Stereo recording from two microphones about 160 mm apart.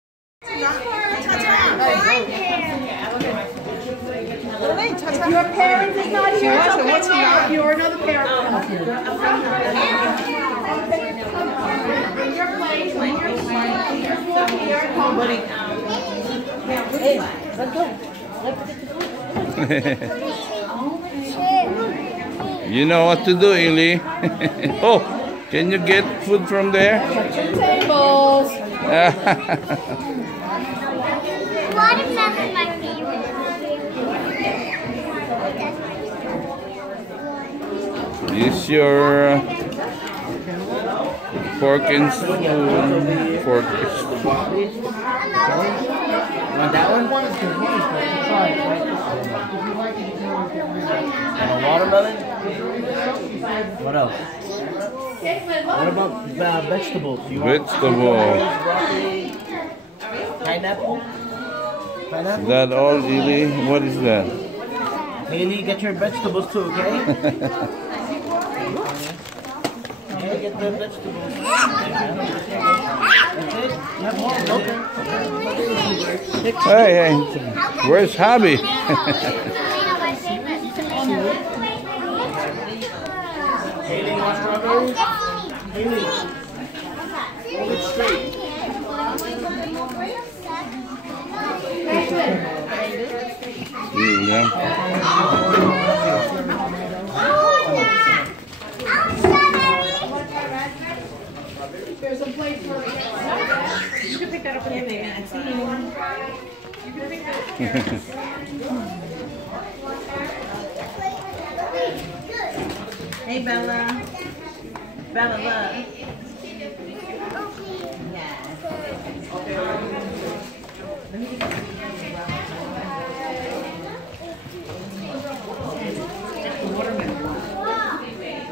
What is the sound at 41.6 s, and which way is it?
A man's voice, 5° right (ahead or behind).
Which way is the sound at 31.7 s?
Centre (ahead or behind).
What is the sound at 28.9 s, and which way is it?
A man's voice, centre (ahead or behind).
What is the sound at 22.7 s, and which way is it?
A man's voice, centre (ahead or behind).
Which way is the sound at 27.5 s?
40° left (ahead or behind).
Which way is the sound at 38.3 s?
10° right (ahead or behind).